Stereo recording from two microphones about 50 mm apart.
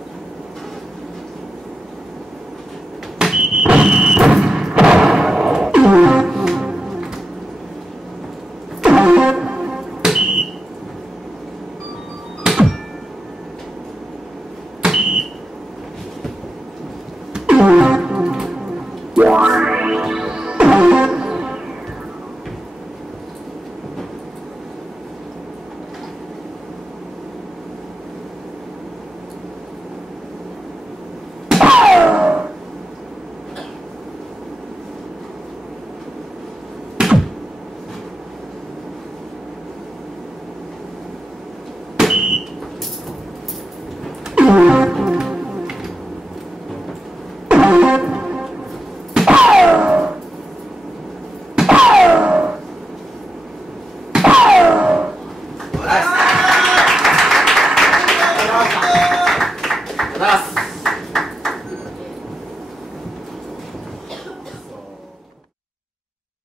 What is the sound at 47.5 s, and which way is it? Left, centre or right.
Music, centre.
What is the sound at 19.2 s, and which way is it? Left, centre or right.
Music, right.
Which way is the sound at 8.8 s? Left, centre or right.
Centre.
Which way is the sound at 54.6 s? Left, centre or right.
Centre.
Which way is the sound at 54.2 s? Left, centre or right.
Right.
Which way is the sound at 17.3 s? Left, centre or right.
Centre.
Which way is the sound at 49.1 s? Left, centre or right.
Centre.